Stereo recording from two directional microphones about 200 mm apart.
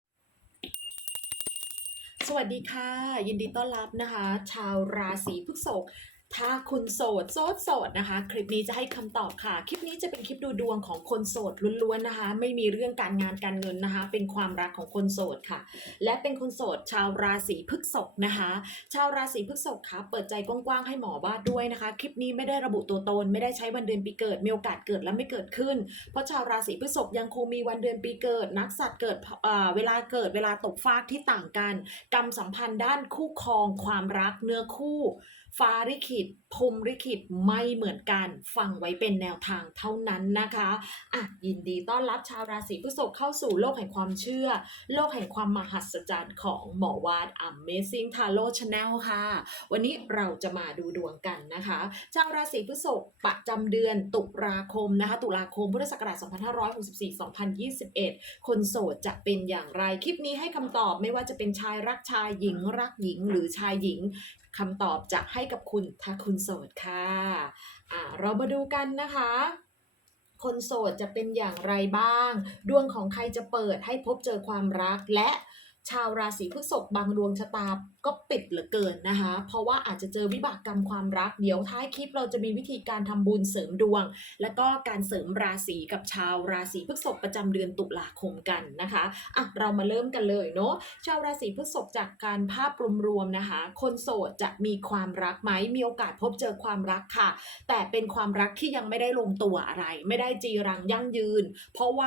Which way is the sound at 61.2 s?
30° right (ahead or behind).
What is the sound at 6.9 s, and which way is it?
Speech, 35° right (ahead or behind).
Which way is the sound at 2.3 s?
35° right (ahead or behind).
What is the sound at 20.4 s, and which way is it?
Speech, 35° right (ahead or behind).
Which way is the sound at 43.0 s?
35° right (ahead or behind).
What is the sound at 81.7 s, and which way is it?
Speech, 25° right (ahead or behind).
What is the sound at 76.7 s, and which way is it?
Speech, 25° right (ahead or behind).